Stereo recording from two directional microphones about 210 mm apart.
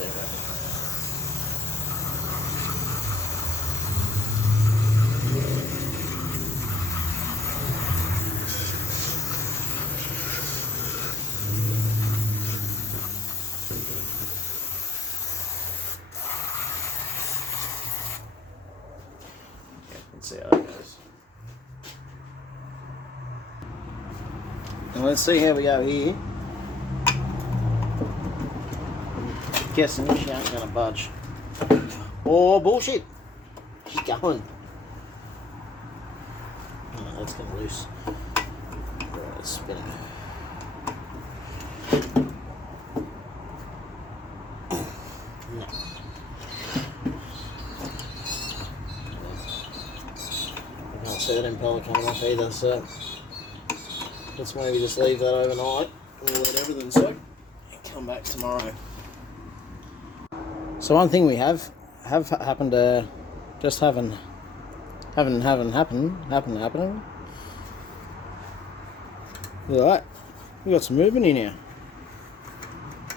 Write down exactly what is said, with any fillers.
See how that goes. And let's see how we go here. I'm guessing she ain't gonna budge. Oh bullshit! She's going. Oh, that's getting loose. Right, it's spinning. No. So that didn't probably come off either, so let's maybe just leave that overnight and let everything soak and come back tomorrow. So one thing we have have happened to just haven't haven't haven't happened happen happening. Look at that. We got some movement in here.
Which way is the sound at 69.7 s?
30° left (ahead or behind).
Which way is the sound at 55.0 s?
25° left (ahead or behind).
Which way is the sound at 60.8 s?
15° left (ahead or behind).